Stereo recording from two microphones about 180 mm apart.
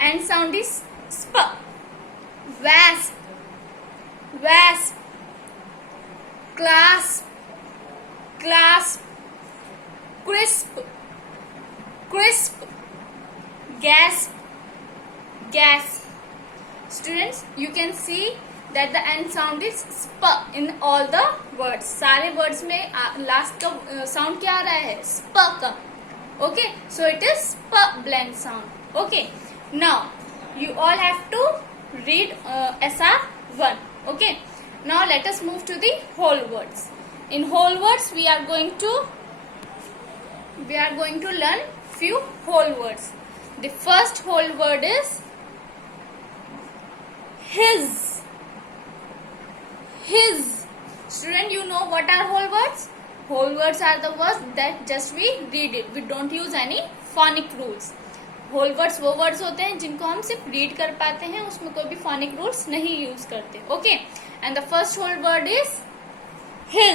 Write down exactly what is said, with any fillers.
End sound is sp. Wasp, wasp. Clasp, clasp. Crisp, crisp. Gasp, gasp. Students, you can see that the end sound is sp in all the words. सारे words में last का sound क्या आ रहा है? Sp का. Okay, so it is sp blend sound. Okay, now you all have to read uh, S R one. Okay, now let us move to the whole words. In whole words, we are going to we are going to learn few whole words. The first whole word is his. His. Student, you know what are whole words? Whole words are the words that just we read it. We don't use any phonic rules. Whole words वो words होते हैं जिनको हम सिर्फ read कर पाते हैं, उसमें कोई भी phonic rules नहीं use करते. Okay. And the first whole word is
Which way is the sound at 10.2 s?
15° right (ahead or behind).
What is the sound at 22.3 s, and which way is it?
A woman's voice, 15° right (ahead or behind).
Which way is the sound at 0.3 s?
15° right (ahead or behind).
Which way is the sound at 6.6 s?
15° right (ahead or behind).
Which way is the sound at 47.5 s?
35° right (ahead or behind).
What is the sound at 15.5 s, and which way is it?
A woman's voice, 20° right (ahead or behind).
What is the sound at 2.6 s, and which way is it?
A woman's voice, 15° right (ahead or behind).